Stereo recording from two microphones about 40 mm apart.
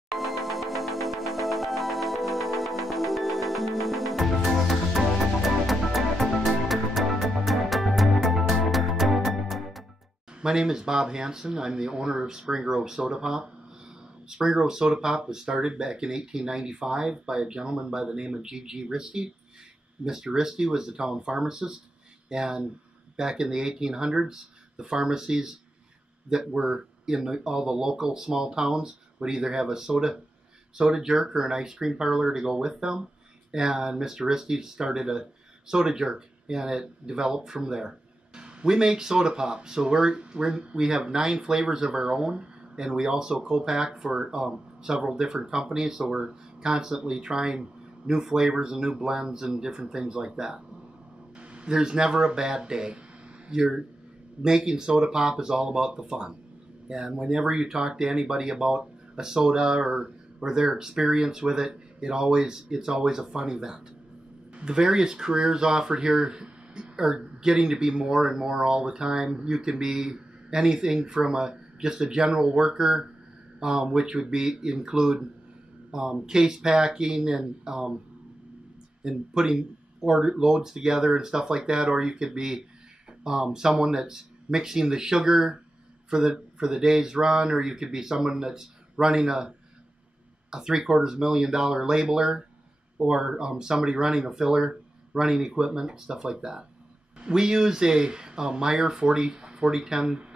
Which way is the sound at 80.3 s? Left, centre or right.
Centre.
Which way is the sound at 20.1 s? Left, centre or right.
Centre.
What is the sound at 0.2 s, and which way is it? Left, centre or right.
Music, centre.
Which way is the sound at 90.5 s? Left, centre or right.
Centre.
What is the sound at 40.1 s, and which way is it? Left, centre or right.
Speech, centre.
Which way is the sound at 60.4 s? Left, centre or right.
Centre.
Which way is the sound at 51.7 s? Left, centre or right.
Centre.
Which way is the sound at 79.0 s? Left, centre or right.
Centre.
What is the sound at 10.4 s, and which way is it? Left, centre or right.
Speech, centre.